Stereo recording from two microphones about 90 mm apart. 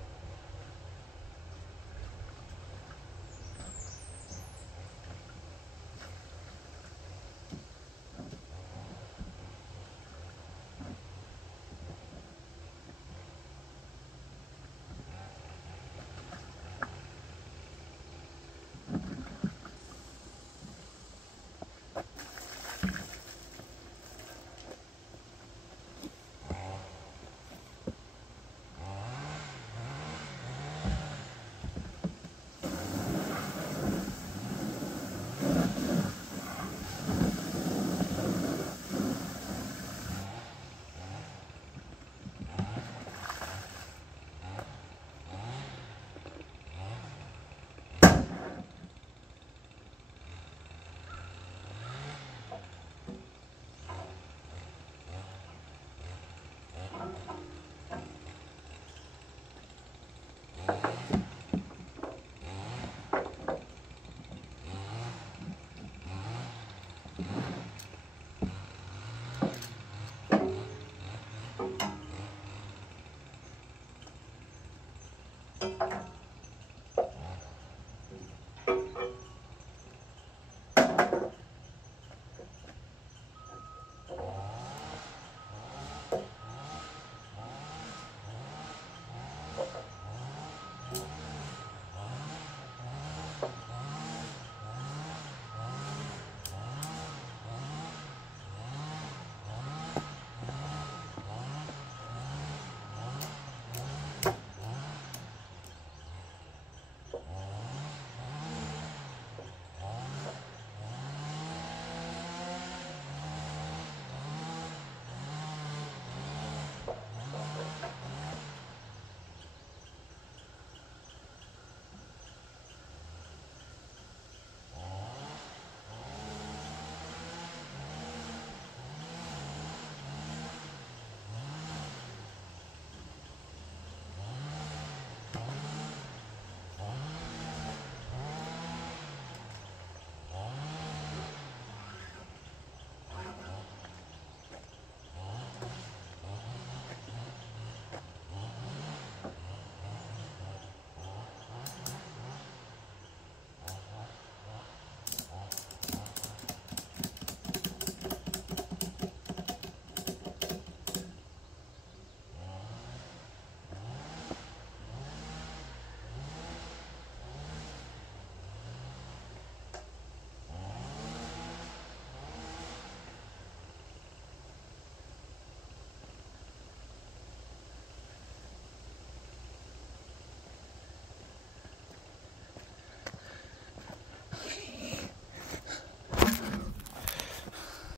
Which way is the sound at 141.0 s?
10° right (ahead or behind).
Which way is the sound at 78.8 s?
10° left (ahead or behind).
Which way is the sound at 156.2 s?
20° left (ahead or behind).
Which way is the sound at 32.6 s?
5° left (ahead or behind).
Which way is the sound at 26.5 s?
10° right (ahead or behind).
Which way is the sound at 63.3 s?
Centre (ahead or behind).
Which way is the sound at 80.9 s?
20° left (ahead or behind).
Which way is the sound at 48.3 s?
15° right (ahead or behind).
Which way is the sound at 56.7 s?
5° right (ahead or behind).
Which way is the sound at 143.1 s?
15° right (ahead or behind).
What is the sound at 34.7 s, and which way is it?
Vehicle, 10° left (ahead or behind).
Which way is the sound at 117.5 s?
10° right (ahead or behind).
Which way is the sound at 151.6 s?
20° right (ahead or behind).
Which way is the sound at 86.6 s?
15° right (ahead or behind).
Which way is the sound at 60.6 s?
5° right (ahead or behind).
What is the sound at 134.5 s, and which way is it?
Vehicle, 20° right (ahead or behind).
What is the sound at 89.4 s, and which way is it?
Vehicle, 15° right (ahead or behind).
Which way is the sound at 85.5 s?
20° right (ahead or behind).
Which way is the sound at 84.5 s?
20° right (ahead or behind).